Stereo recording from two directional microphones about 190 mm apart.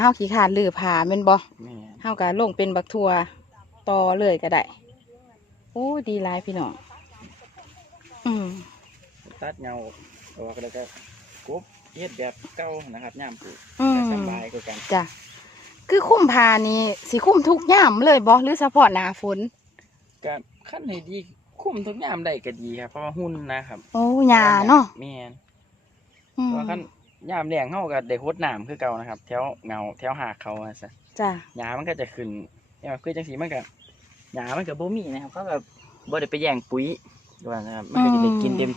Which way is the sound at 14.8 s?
20° left (ahead or behind).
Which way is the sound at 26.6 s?
5° right (ahead or behind).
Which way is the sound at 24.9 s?
Centre (ahead or behind).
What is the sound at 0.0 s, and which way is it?
Speech, 15° left (ahead or behind).